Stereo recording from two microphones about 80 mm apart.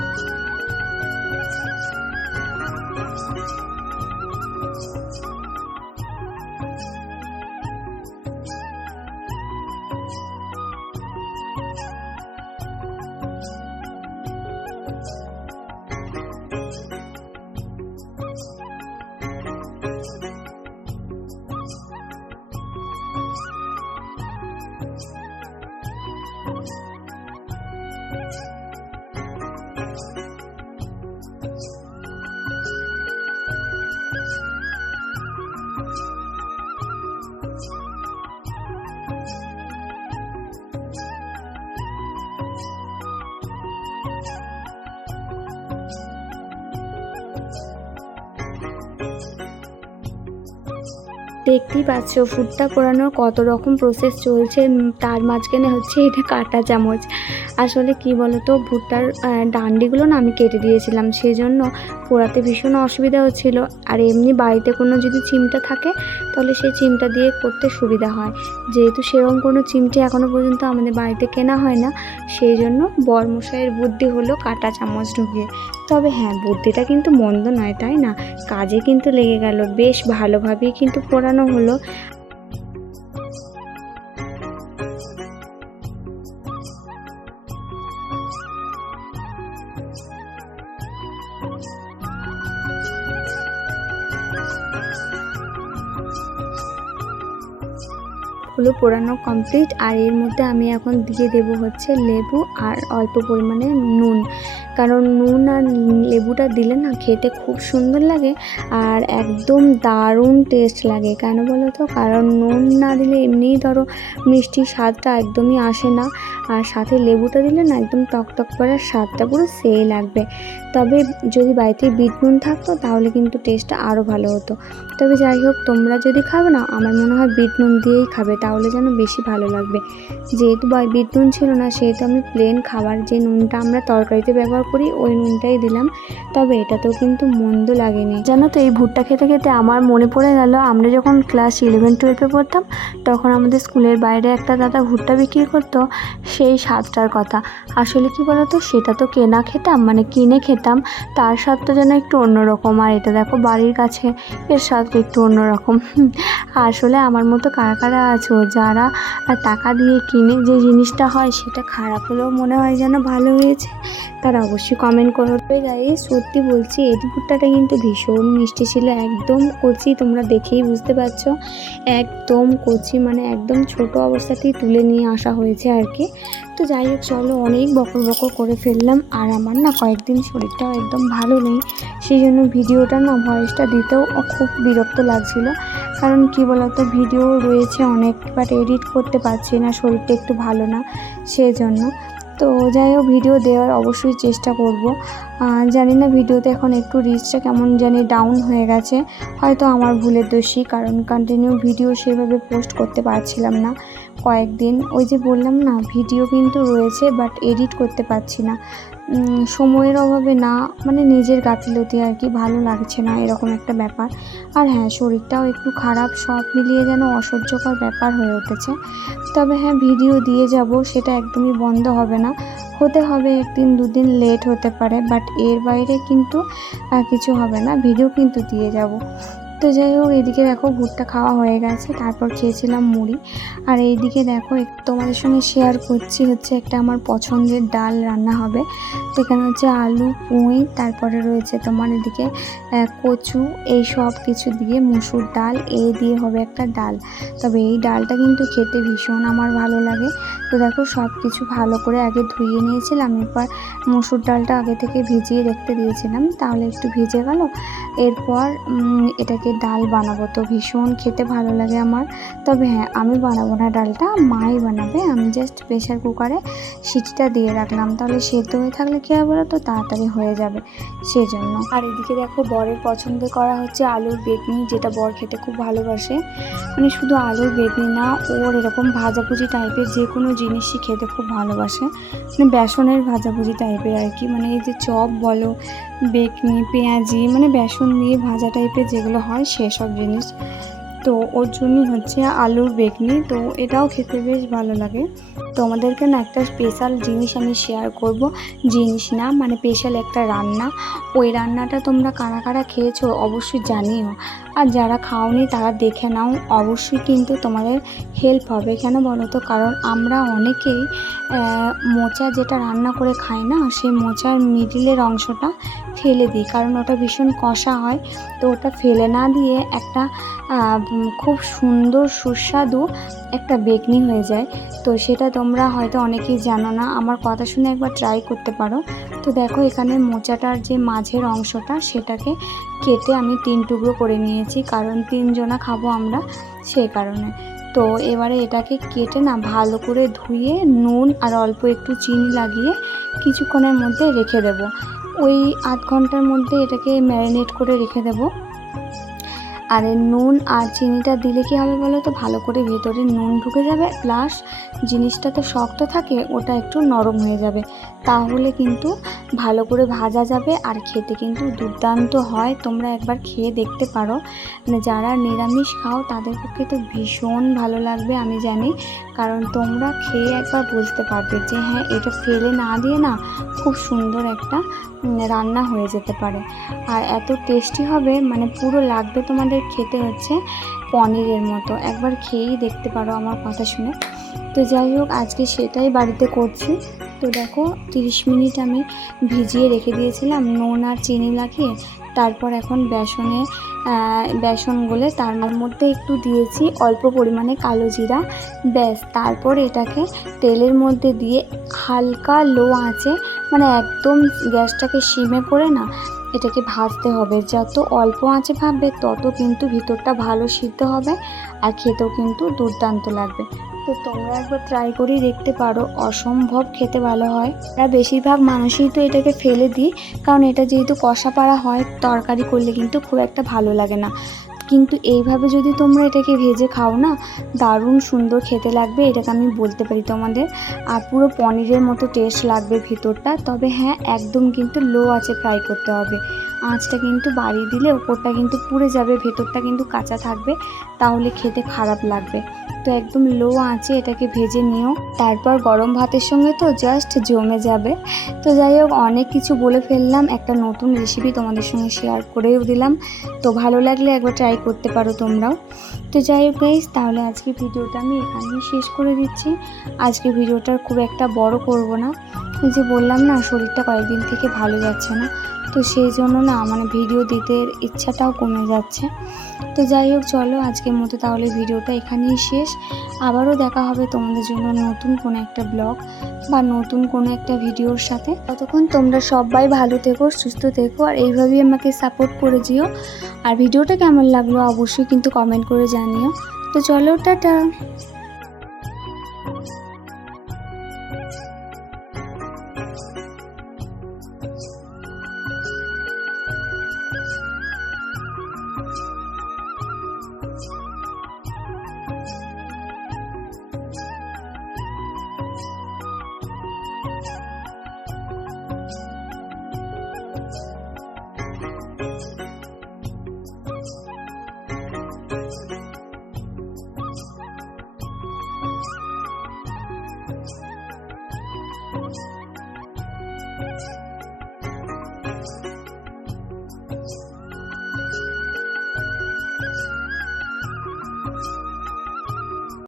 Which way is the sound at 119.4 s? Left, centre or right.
Right.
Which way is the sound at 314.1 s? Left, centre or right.
Right.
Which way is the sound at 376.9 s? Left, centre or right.
Right.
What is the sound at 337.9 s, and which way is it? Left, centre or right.
Speech, right.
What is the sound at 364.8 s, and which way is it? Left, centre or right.
Music, right.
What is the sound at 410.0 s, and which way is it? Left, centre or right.
Speech, right.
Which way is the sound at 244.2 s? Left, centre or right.
Right.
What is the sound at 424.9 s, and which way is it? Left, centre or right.
Music, right.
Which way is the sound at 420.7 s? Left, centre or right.
Right.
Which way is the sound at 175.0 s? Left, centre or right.
Right.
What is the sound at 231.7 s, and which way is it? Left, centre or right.
Speech, centre.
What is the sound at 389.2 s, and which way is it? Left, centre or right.
Speech, right.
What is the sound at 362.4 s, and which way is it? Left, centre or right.
Music, right.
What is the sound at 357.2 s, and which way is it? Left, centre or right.
Music, right.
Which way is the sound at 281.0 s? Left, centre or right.
Centre.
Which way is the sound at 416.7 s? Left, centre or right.
Right.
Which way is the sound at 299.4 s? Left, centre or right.
Right.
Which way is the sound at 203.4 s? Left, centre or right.
Centre.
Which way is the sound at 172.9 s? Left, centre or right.
Right.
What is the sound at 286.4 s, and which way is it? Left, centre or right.
Speech, centre.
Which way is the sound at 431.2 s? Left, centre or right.
Centre.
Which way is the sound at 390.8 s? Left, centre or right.
Right.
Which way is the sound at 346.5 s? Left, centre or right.
Centre.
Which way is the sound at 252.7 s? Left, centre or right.
Right.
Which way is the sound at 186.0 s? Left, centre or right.
Centre.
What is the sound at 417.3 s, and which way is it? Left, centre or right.
Speech, right.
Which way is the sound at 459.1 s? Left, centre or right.
Right.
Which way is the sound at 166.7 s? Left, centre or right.
Right.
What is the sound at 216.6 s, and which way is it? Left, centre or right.
Speech, right.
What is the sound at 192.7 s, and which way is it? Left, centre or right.
Speech, right.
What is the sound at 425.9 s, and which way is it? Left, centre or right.
Speech, right.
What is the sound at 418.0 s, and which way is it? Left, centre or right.
Speech, right.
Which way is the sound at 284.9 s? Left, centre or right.
Right.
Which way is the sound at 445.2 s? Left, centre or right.
Right.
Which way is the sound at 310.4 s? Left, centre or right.
Right.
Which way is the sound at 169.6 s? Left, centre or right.
Right.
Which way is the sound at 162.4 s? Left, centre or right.
Right.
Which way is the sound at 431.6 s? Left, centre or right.
Right.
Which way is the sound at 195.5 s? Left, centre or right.
Right.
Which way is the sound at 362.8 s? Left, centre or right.
Right.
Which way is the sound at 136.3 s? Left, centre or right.
Right.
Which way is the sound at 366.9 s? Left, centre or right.
Right.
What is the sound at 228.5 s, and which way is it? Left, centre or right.
Speech, right.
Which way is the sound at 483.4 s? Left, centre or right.
Right.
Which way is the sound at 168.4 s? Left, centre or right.
Right.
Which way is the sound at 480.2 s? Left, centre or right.
Right.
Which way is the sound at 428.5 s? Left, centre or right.
Right.